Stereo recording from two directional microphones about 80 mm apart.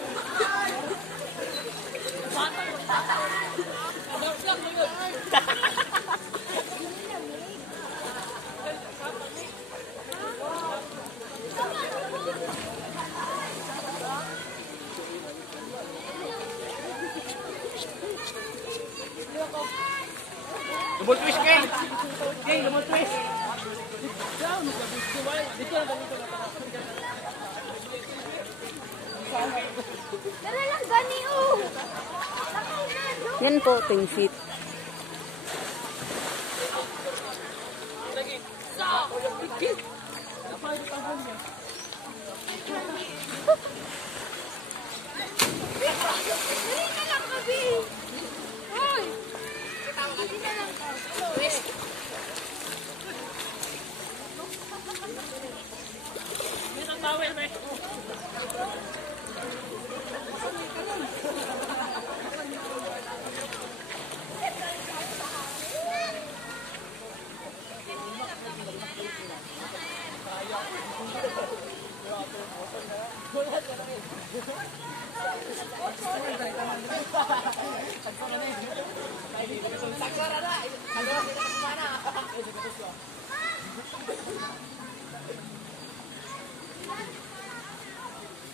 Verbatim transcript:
Double twist, Ken! Ken, double twist! Tara lang, gani, oh! Yan po, ten feet.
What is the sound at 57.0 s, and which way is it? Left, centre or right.
Speech, centre.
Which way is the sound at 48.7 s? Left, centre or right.
Left.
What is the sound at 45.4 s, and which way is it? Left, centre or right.
Splash, centre.